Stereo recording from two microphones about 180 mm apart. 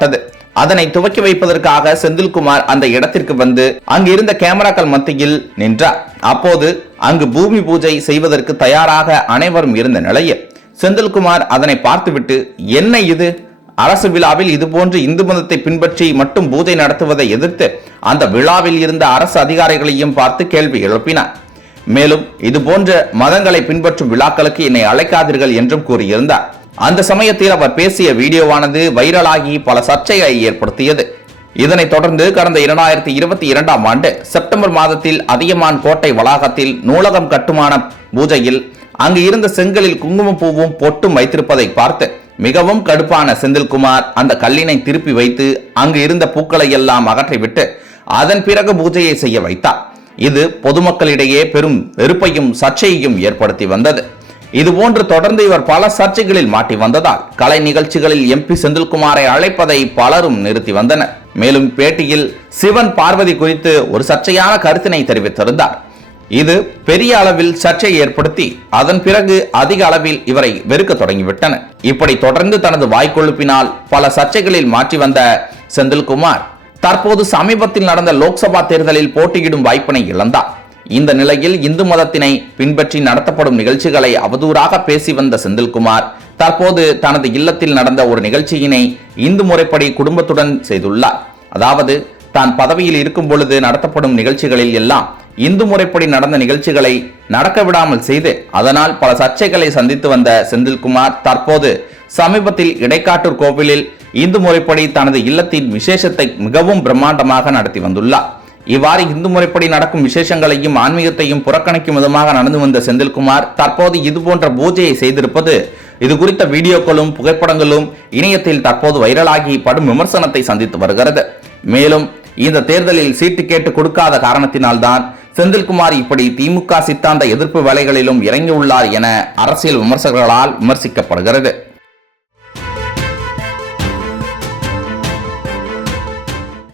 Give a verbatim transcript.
பட்டது. அதனை துவக்கி வைப்பதற்காக செந்தில்குமார் அந்த இடத்திற்கு வந்து அங்கிருந்த கேமராக்கள் மத்தியில் நின்றார். அப்போது அங்கு பூமி பூஜை செய்வதற்கு தயாராக அனைவரும் இருந்த நிலையில் செந்தில்குமார் அதனை பார்த்துவிட்டு, என்ன இது, அரசு விழாவில் இதுபோன்று இந்து மதத்தை பின்பற்றி மட்டும் பூஜை நடத்துவதை எதிர்த்து அந்த விழாவில் இருந்த அரசு அதிகாரிகளையும் பார்த்து கேள்வி எழுப்பினார். மேலும் இதுபோன்ற மதங்களை பின்பற்றும் விழாக்களுக்கு என்னை அழைக்காதீர்கள் என்றும் கூறியிருந்தார். அந்த சமயத்தில் அவர் பேசிய வீடியோவானது வைரலாகி பல சர்ச்சைகளை ஏற்படுத்தியது. இதனைத் தொடர்ந்து கடந்த இரண்டாயிரத்தி இருபத்தி இரண்டாம் ஆண்டு செப்டம்பர் மாதத்தில் அதியமான் கோட்டை வளாகத்தில் நூலகம் கட்டுமான பூஜையில் அங்கு இருந்த செங்கலில் குங்குமப்பூவும் பொட்டும் வைத்திருப்பதை பார்த்து மிகவும் கடுப்பான செந்தில்குமார் அந்த கல்லினை திருப்பி வைத்து அங்கு இருந்த பூக்களை எல்லாம் அகற்றிவிட்டு அதன் பிறகு பூஜையை செய்ய வைத்தார். இது பொதுமக்களிடையே பெரும் வெறுப்பையும் சர்ச்சையையும் ஏற்படுத்தி வந்தது. இதுபோன்று தொடர்ந்து இவர் பல சர்ச்சைகளில் மாட்டி வந்ததால் கலை நிகழ்ச்சிகளில் எம்பி செந்தில்குமாரை அழைப்பதை பலரும் நிறுத்தி வந்தனர். மேலும் பேட்டியில் சிவன் பார்வதி குறித்து ஒரு சர்ச்சையான கருத்தினை தெரிவித்திருந்தார். இது பெரிய அளவில் சர்ச்சை ஏற்படுத்தி அதன் பிறகு அதிக அளவில் இவரை வெறுக்க தொடங்கிவிட்டனர். இப்படி தொடர்ந்து தனது வாய்க்கொழுப்பினால் பல சர்ச்சைகளில் மாற்றி வந்த செந்தில்குமார் தற்போது சமீபத்தில் நடந்த லோக்சபா தேர்தலில் போட்டியிடும் வாய்ப்பினை இழந்தார். இந்த நிலையில் இந்து மதத்தினை பின்பற்றி நடத்தப்படும் நிகழ்ச்சிகளை அவதூறாக பேசி வந்த செந்தில்குமார் தற்போது தனது இல்லத்தில் நடந்த ஒரு நிகழ்ச்சியினை இந்து முறைப்படி குடும்பத்துடன் செய்துள்ளார். அதாவது தான் பதவியில் இருக்கும் பொழுது நடத்தப்படும் நிகழ்ச்சிகளில் எல்லாம் இந்து முறைப்படி நடந்த நிகழ்ச்சிகளை நடக்க விடாமல் செய்து அதனால் பல சர்ச்சைகளை சந்தித்து வந்த செந்தில்குமார் தற்போது சமீபத்தில் இடைக்காட்டூர் கோவிலில் இந்து முறைப்படி தனது இல்லத்தின் விசேஷத்தை மிகவும் பிரம்மாண்டமாக நடத்தி வந்துள்ளார். இவ்வாறு இந்து முறைப்படி நடக்கும் விசேஷங்களையும் ஆன்மீகத்தையும் புறக்கணிக்கும் விதமாக நடந்து வந்த செந்தில்குமார் தற்போது இது போன்ற பூஜையை செய்திருப்பது, இது குறித்த வீடியோக்களும் புகைப்படங்களும் இணையத்தில் தற்போது வைரலாகி படும் விமர்சனத்தை சந்தித்து வருகிறது. மேலும் இந்த தேர்தலில் சீட்டு கேட்டு கொடுக்காத காரணத்தினால்தான் செந்தில்குமார் இப்படி திமுக சித்தாந்த எதிர்ப்பு வேலைகளிலும் இறங்கியுள்ளார் என அரசியல் விமர்சகர்களால் விமர்சிக்கப்படுகிறது.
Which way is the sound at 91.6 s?
5° right (ahead or behind).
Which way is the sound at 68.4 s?
5° right (ahead or behind).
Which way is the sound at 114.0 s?
5° right (ahead or behind).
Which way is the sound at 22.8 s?
5° right (ahead or behind).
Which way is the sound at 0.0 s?
5° right (ahead or behind).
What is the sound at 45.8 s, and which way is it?
A man's voice, centre (ahead or behind).